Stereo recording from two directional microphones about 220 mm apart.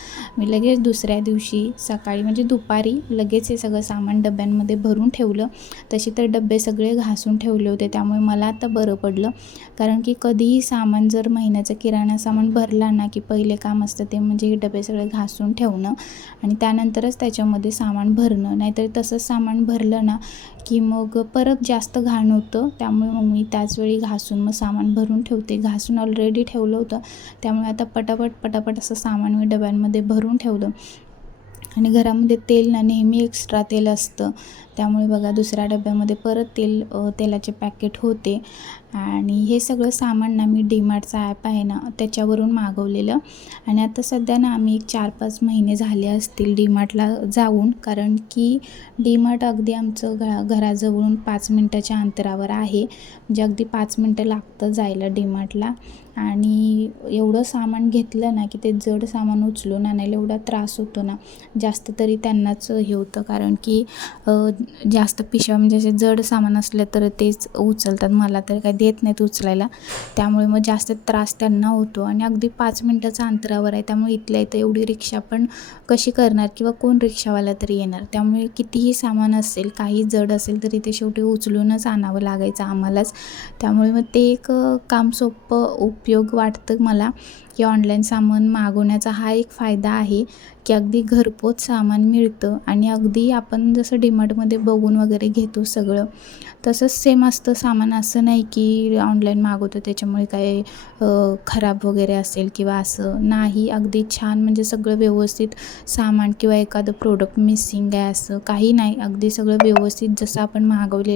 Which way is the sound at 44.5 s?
35° left (ahead or behind).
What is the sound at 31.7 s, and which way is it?
Speech, 40° left (ahead or behind).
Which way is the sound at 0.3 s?
35° left (ahead or behind).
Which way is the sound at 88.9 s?
45° left (ahead or behind).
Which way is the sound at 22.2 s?
35° left (ahead or behind).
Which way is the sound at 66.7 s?
50° left (ahead or behind).